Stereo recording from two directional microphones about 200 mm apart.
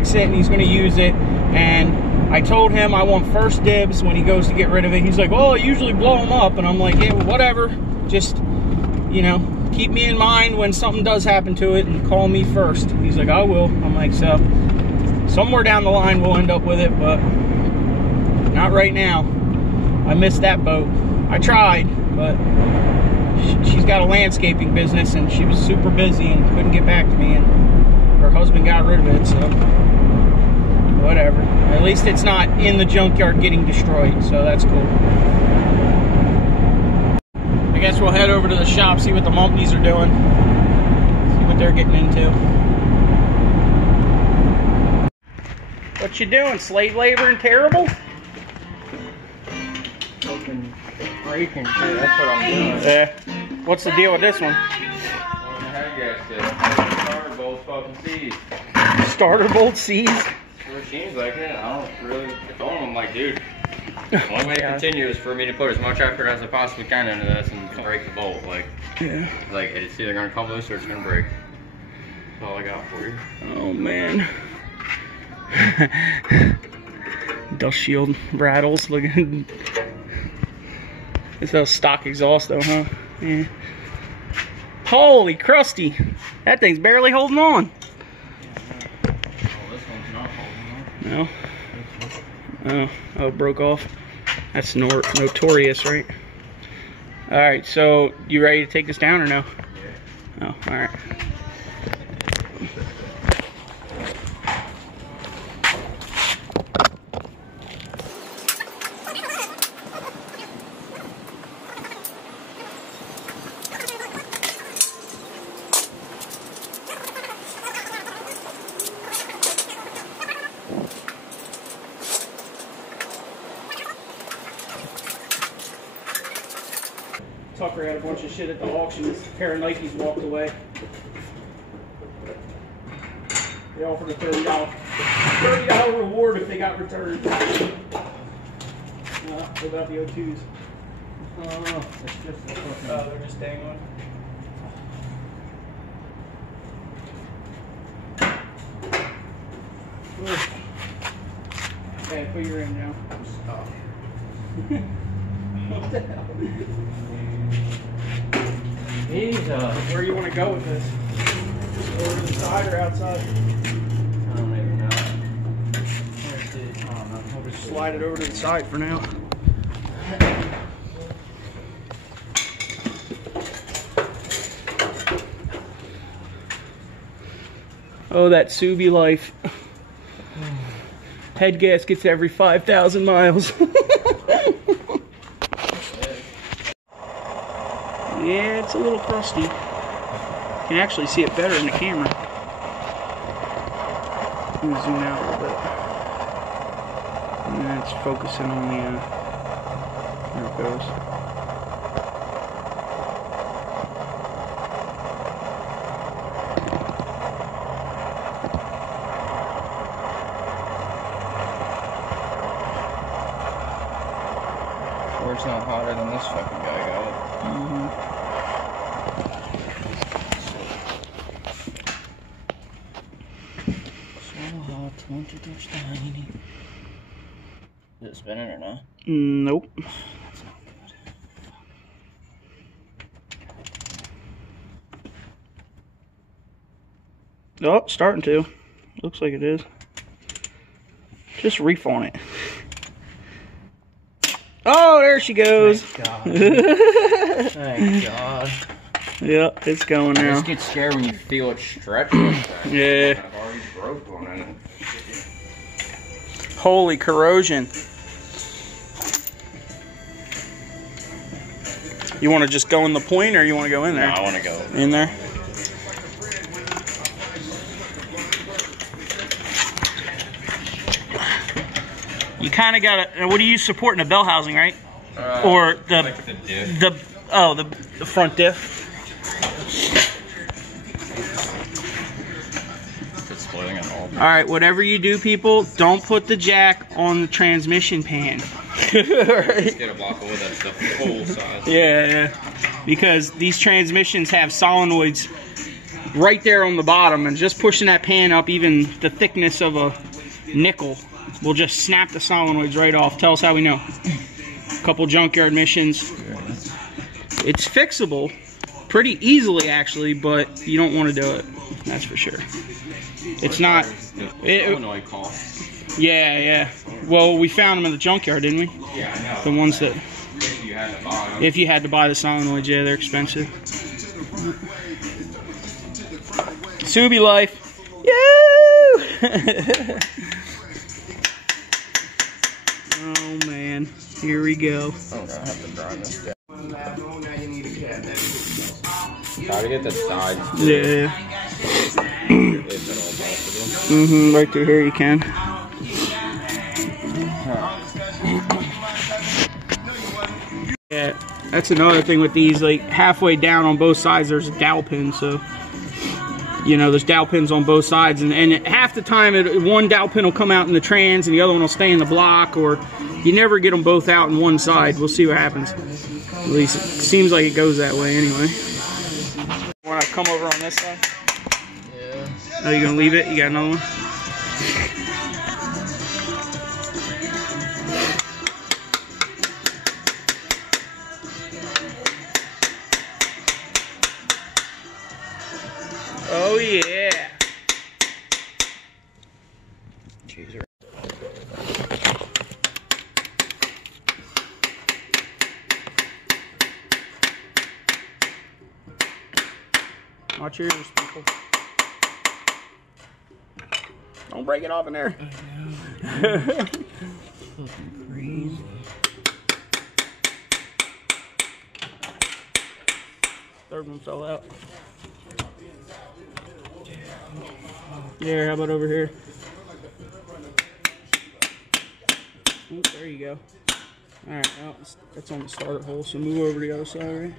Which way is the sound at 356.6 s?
10° right (ahead or behind).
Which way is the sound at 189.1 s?
Centre (ahead or behind).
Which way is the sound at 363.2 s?
20° right (ahead or behind).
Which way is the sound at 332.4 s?
Centre (ahead or behind).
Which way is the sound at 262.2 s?
20° right (ahead or behind).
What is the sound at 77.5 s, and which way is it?
Speech, 75° right (ahead or behind).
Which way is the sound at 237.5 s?
5° right (ahead or behind).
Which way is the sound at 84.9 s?
60° right (ahead or behind).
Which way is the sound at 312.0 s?
45° right (ahead or behind).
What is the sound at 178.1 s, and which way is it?
Speech, 60° right (ahead or behind).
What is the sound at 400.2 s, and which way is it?
Cutlery, 5° right (ahead or behind).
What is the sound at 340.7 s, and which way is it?
Speech, 5° left (ahead or behind).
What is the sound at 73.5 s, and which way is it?
Speech, 70° right (ahead or behind).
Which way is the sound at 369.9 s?
10° right (ahead or behind).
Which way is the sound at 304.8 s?
45° right (ahead or behind).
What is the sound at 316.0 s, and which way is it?
Speech, 45° right (ahead or behind).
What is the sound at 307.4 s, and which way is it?
Speech, 20° right (ahead or behind).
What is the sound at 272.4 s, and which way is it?
A man's voice, 10° right (ahead or behind).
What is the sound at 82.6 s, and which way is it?
Speech, 50° right (ahead or behind).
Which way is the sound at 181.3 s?
55° right (ahead or behind).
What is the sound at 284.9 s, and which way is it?
Speech, 20° right (ahead or behind).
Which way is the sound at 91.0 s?
65° right (ahead or behind).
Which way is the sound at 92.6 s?
70° right (ahead or behind).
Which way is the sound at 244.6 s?
5° right (ahead or behind).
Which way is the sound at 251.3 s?
25° left (ahead or behind).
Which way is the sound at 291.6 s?
25° right (ahead or behind).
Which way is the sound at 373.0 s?
20° right (ahead or behind).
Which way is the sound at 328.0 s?
15° right (ahead or behind).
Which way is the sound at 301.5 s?
40° right (ahead or behind).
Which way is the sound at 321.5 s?
45° right (ahead or behind).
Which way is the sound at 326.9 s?
15° right (ahead or behind).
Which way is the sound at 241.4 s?
5° right (ahead or behind).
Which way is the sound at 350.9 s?
10° right (ahead or behind).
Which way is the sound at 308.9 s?
25° right (ahead or behind).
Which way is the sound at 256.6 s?
10° right (ahead or behind).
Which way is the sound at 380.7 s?
Centre (ahead or behind).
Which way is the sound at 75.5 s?
65° right (ahead or behind).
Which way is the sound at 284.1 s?
20° right (ahead or behind).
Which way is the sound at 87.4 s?
15° right (ahead or behind).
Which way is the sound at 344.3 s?
5° right (ahead or behind).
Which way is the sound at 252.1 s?
5° right (ahead or behind).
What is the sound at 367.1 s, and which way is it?
Speech, 15° right (ahead or behind).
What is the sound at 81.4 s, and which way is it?
Speech, 60° right (ahead or behind).